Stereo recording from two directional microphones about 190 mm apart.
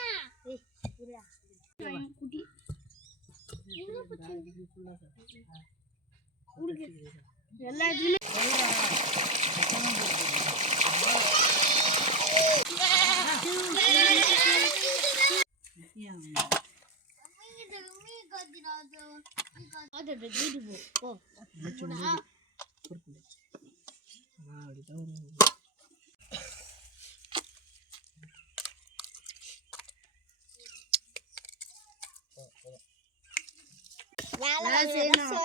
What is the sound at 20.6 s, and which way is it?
Speech, 40° right (ahead or behind).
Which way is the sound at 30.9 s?
30° right (ahead or behind).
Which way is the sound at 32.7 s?
30° left (ahead or behind).